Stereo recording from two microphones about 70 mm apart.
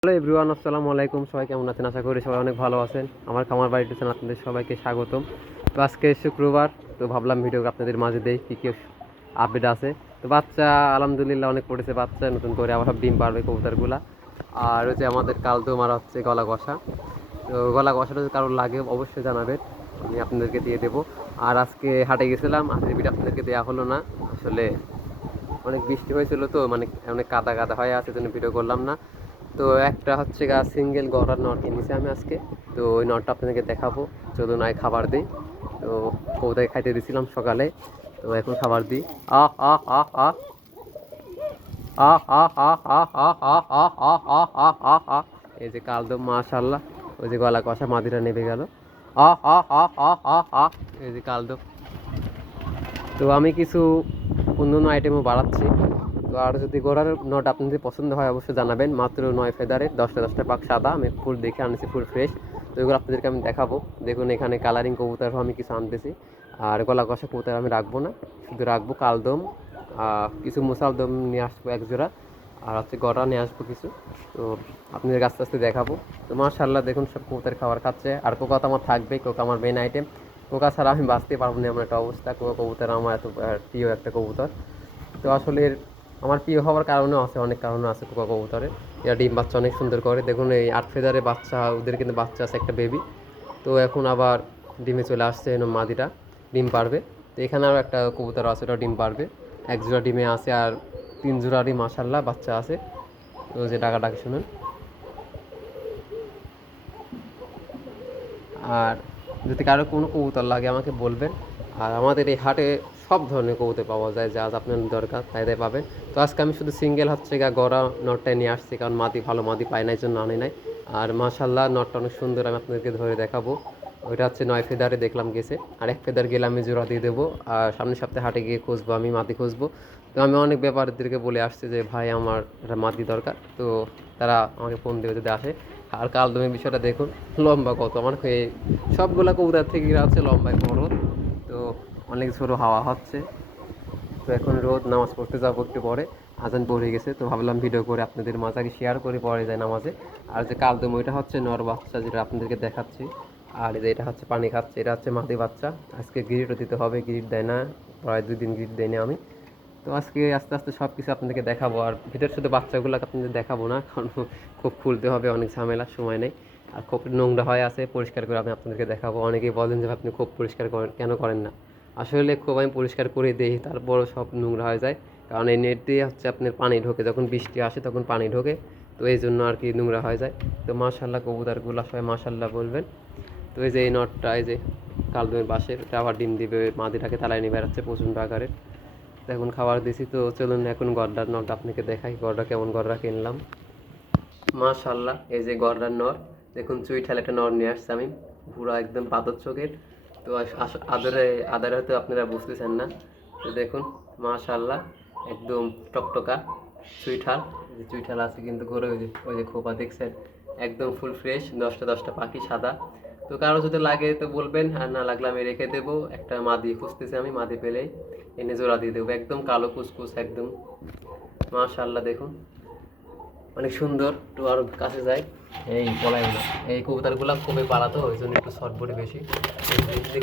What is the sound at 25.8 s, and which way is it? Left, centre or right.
Speech, right.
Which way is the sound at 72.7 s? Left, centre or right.
Centre.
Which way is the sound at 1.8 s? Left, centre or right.
Left.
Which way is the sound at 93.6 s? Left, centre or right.
Left.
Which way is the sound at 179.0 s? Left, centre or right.
Centre.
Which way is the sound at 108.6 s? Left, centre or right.
Left.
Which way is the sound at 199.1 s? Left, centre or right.
Left.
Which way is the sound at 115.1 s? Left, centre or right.
Left.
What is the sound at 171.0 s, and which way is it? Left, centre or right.
Speech, left.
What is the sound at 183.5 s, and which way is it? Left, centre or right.
Speech, left.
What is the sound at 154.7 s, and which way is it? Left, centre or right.
Speech, centre.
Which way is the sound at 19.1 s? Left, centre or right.
Right.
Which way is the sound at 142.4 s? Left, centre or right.
Left.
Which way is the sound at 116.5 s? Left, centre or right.
Left.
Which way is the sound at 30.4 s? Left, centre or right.
Centre.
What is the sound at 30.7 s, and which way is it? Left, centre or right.
Speech, left.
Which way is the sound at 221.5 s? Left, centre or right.
Left.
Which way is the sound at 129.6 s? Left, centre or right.
Left.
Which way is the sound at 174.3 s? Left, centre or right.
Left.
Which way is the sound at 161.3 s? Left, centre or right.
Left.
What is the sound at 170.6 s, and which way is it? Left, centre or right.
Speech, left.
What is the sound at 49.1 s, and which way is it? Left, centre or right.
Speech, left.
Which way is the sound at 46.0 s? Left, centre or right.
Left.